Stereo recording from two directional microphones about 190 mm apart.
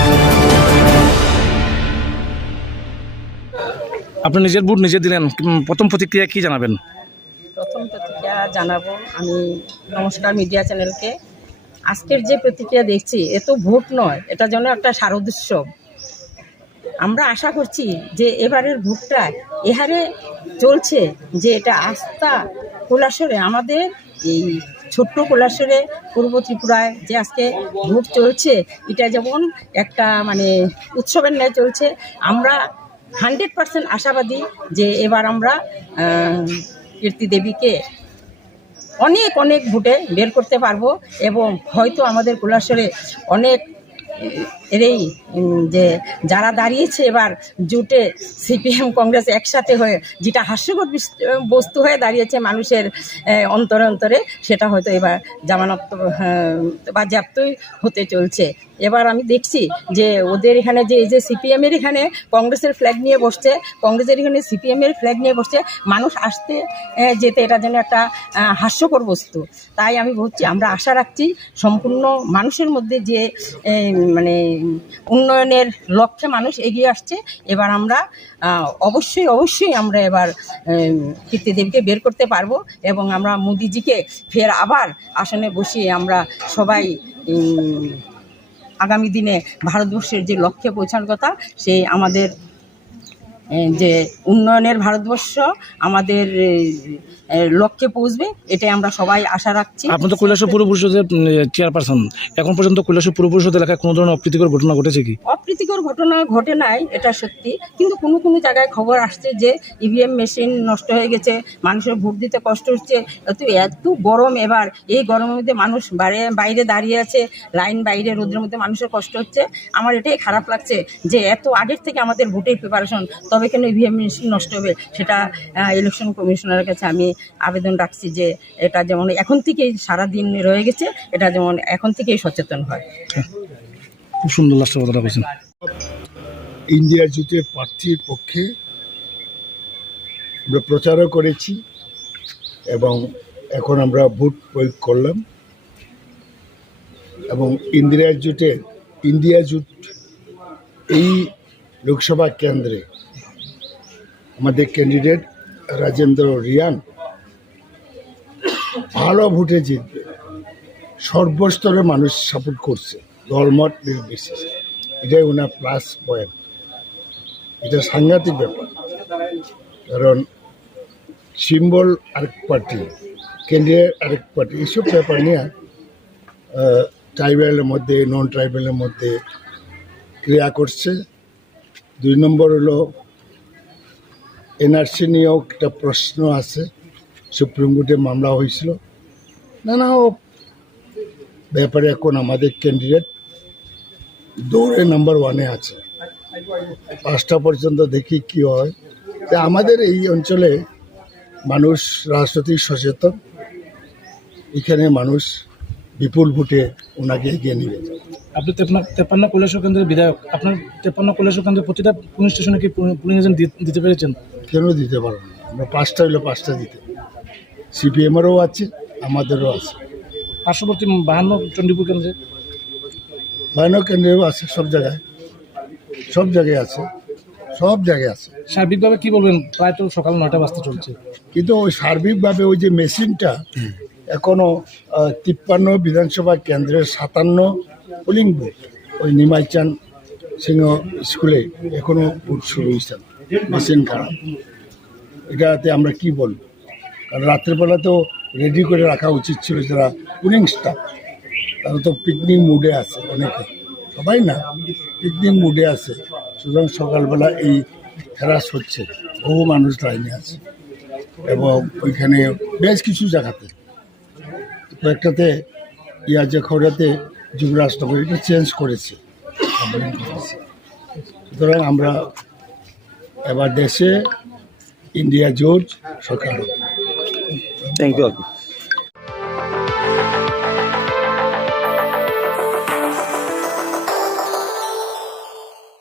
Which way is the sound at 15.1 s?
35° left (ahead or behind).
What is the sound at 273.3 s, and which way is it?
A man's voice, 25° left (ahead or behind).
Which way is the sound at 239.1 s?
25° left (ahead or behind).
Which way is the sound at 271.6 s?
25° left (ahead or behind).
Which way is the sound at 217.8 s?
20° left (ahead or behind).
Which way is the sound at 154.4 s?
25° left (ahead or behind).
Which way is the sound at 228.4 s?
65° left (ahead or behind).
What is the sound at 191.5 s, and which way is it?
Speech, 20° left (ahead or behind).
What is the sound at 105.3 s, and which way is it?
Speech, 10° left (ahead or behind).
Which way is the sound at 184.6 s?
30° left (ahead or behind).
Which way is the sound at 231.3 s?
20° left (ahead or behind).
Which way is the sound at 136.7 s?
25° left (ahead or behind).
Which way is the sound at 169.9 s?
25° left (ahead or behind).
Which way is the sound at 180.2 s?
25° left (ahead or behind).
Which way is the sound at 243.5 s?
25° left (ahead or behind).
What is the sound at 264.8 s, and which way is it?
A man's voice, 25° left (ahead or behind).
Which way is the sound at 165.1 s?
20° left (ahead or behind).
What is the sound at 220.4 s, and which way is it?
Speech, 65° left (ahead or behind).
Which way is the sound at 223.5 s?
15° left (ahead or behind).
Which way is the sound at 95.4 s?
10° left (ahead or behind).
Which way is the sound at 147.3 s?
30° left (ahead or behind).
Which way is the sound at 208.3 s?
60° left (ahead or behind).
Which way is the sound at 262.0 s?
25° left (ahead or behind).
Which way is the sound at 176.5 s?
20° left (ahead or behind).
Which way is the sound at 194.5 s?
20° left (ahead or behind).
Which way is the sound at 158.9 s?
25° left (ahead or behind).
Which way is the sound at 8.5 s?
15° left (ahead or behind).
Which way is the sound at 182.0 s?
25° left (ahead or behind).